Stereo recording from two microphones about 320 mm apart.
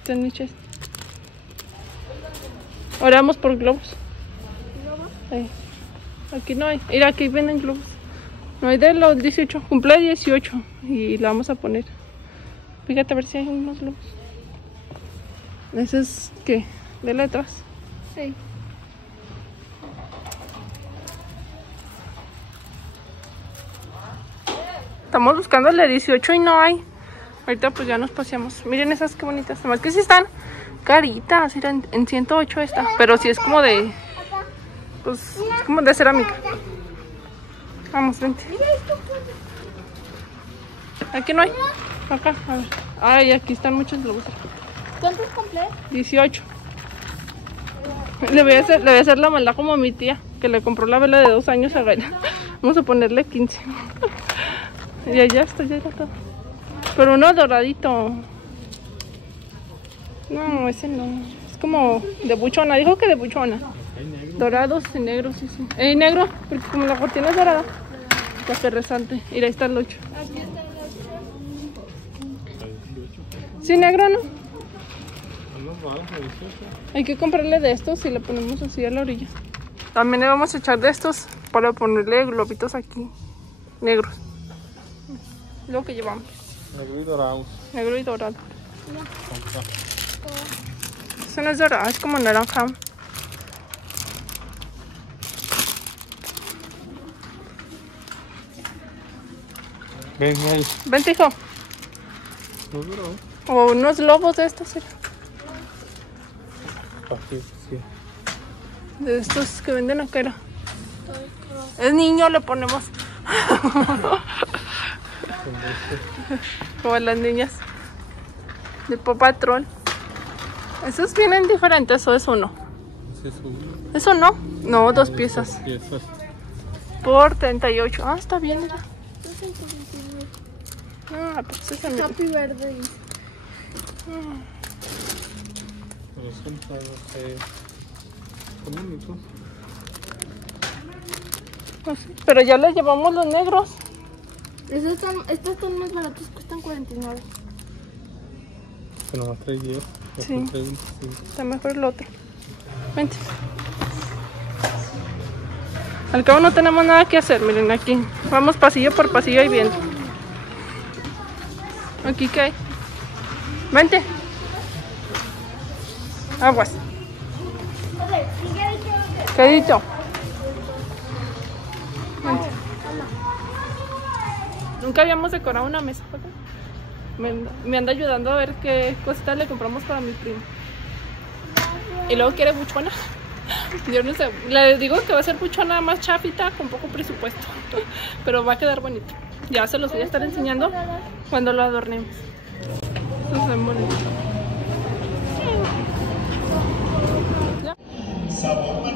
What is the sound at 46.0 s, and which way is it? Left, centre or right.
Speech, centre.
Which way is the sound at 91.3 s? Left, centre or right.
Centre.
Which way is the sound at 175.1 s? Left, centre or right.
Centre.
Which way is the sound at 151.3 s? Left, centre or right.
Centre.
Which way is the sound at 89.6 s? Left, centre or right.
Left.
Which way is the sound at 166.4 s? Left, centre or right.
Centre.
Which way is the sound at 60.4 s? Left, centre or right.
Centre.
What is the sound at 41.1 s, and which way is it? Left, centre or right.
Speech, centre.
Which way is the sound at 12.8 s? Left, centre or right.
Centre.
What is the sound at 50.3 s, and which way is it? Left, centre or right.
Speech, centre.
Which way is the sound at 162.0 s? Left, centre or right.
Centre.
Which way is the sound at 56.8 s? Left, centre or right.
Centre.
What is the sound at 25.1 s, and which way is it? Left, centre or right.
Speech, centre.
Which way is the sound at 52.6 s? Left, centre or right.
Left.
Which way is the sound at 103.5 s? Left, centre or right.
Centre.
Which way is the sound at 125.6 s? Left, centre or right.
Centre.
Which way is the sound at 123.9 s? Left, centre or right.
Centre.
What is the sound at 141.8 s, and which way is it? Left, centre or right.
Speech, centre.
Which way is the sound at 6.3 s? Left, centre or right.
Centre.